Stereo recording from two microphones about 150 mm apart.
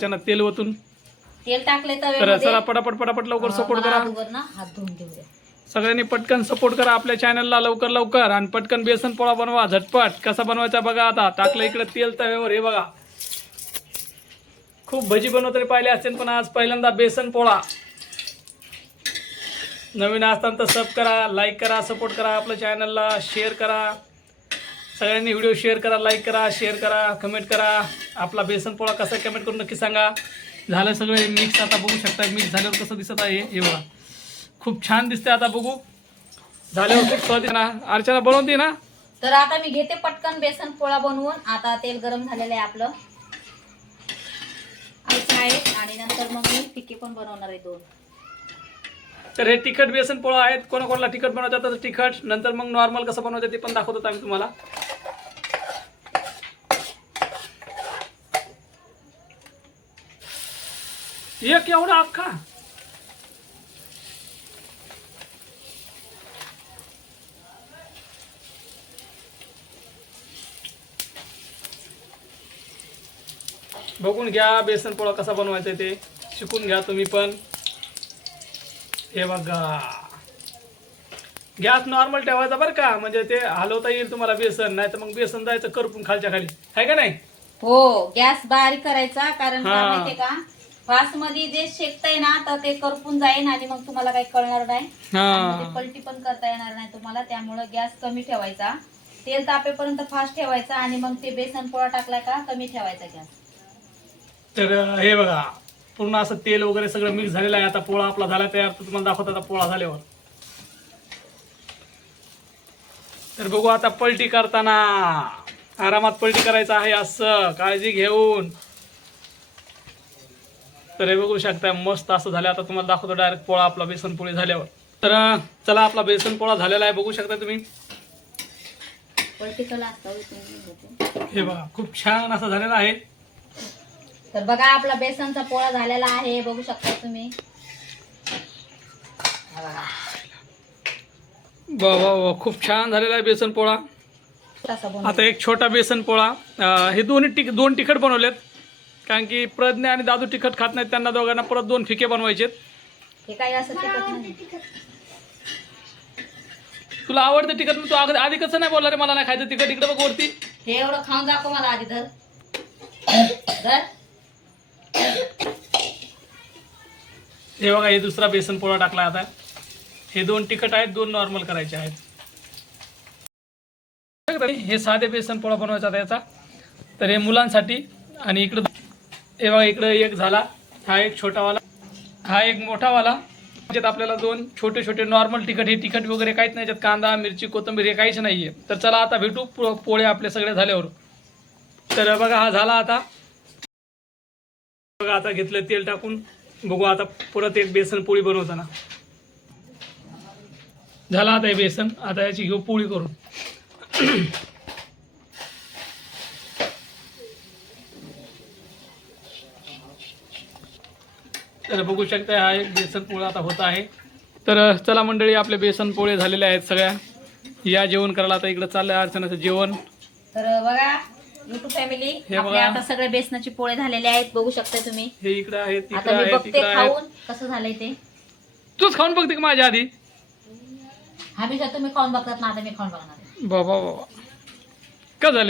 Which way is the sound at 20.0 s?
5° left (ahead or behind).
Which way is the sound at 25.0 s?
5° left (ahead or behind).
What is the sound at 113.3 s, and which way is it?
Speech, centre (ahead or behind).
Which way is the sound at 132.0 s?
5° left (ahead or behind).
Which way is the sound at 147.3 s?
Centre (ahead or behind).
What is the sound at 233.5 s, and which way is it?
A man's voice, centre (ahead or behind).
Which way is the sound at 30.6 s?
10° right (ahead or behind).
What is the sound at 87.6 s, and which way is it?
A woman's voice, 30° left (ahead or behind).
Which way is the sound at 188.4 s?
Centre (ahead or behind).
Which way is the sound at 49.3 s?
5° left (ahead or behind).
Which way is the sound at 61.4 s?
10° left (ahead or behind).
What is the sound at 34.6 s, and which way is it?
Speech, 5° right (ahead or behind).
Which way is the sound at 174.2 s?
Centre (ahead or behind).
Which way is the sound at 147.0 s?
15° left (ahead or behind).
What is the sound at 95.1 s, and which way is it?
Speech, centre (ahead or behind).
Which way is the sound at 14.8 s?
10° left (ahead or behind).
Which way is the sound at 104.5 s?
5° left (ahead or behind).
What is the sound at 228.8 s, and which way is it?
A man's voice, 10° right (ahead or behind).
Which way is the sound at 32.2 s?
5° right (ahead or behind).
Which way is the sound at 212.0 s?
Centre (ahead or behind).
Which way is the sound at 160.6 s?
65° right (ahead or behind).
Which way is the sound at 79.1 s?
10° left (ahead or behind).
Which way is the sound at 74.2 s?
10° left (ahead or behind).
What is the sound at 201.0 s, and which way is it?
Speech, centre (ahead or behind).